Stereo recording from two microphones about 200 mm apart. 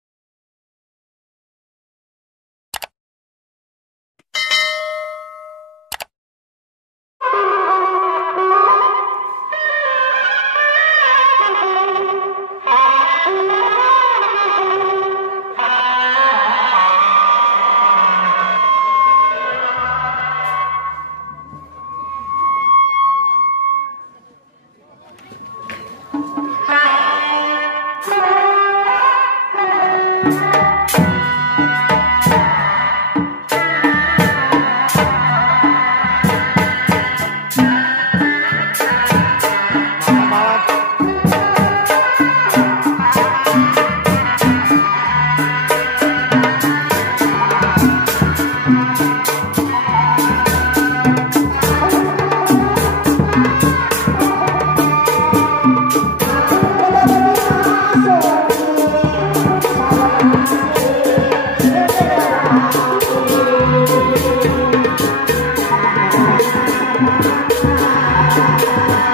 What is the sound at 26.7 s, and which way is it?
Music, 40° right (ahead or behind).